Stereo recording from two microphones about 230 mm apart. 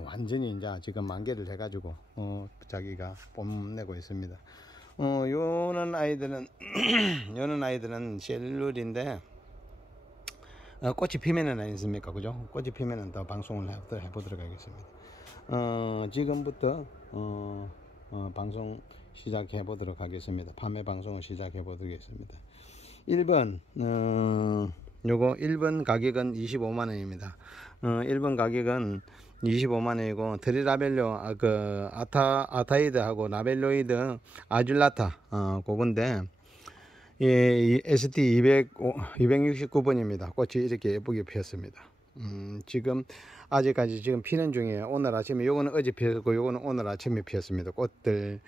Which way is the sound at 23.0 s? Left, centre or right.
Left.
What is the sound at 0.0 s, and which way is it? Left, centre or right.
Speech, left.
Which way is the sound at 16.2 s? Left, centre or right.
Left.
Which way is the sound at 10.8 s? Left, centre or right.
Centre.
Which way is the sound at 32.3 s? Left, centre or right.
Centre.